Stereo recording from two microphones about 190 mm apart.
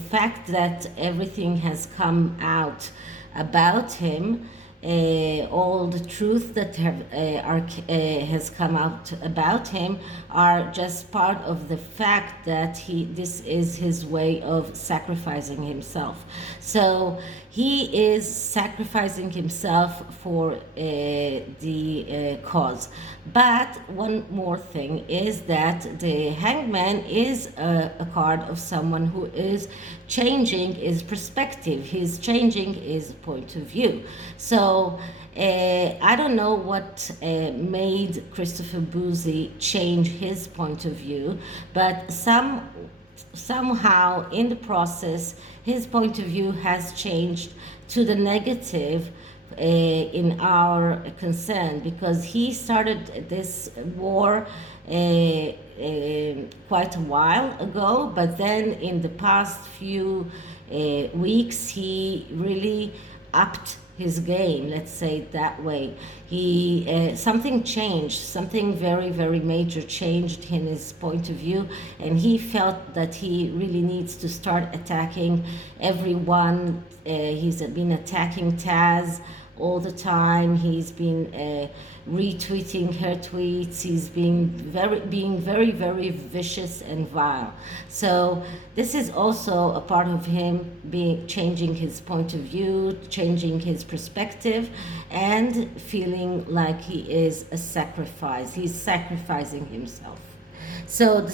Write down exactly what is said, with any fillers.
The fact that everything has come out about him, uh, all the truth that have, uh, are, uh, has come out about him are just part of the fact that he this is his way of sacrificing himself. So he is sacrificing himself for uh, the uh, cause. But one more thing is that the hangman is a, a card of someone who is changing his perspective. He's changing his point of view. So uh, I don't know what uh, made Christopher Bouzy change his point of view, but some somehow in the process his point of view has changed to the negative uh, in our concern, because he started this war uh, uh, quite a while ago, but then in the past few uh, weeks he really upped his game, let's say it that way. He uh, something changed, something very, very major changed in his point of view, and he felt that he really needs to start attacking everyone. Uh, he's been attacking Taz all the time. He's been uh, retweeting her tweets. He's been very, being very, very vicious and vile. So this is also a part of him being changing his point of view, changing his perspective, and feeling like he is a sacrifice. He's sacrificing himself. So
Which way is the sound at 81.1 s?
35° right (ahead or behind).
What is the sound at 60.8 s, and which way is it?
A woman's voice, 40° right (ahead or behind).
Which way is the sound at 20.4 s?
35° right (ahead or behind).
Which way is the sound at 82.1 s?
35° right (ahead or behind).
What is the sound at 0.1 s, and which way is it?
A woman's voice, 35° right (ahead or behind).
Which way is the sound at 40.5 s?
35° right (ahead or behind).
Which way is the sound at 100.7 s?
50° right (ahead or behind).